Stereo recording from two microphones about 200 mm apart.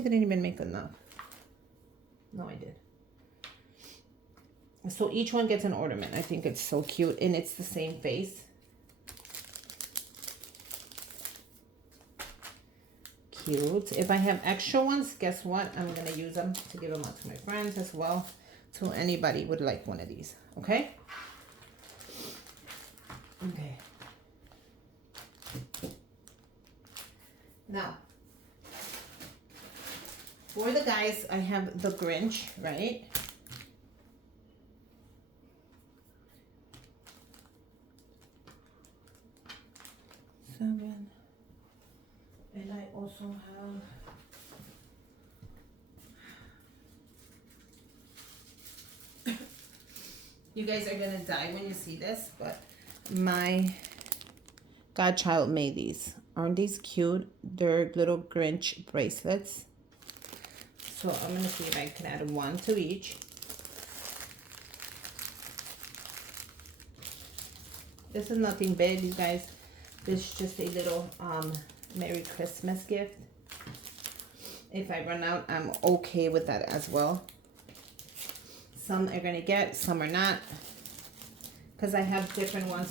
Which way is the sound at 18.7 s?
55° right (ahead or behind).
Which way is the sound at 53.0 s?
55° right (ahead or behind).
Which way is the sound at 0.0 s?
45° right (ahead or behind).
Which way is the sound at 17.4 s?
40° right (ahead or behind).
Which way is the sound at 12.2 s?
10° right (ahead or behind).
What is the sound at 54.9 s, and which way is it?
A woman's voice, 20° right (ahead or behind).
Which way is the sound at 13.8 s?
45° right (ahead or behind).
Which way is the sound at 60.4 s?
45° right (ahead or behind).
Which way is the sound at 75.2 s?
45° right (ahead or behind).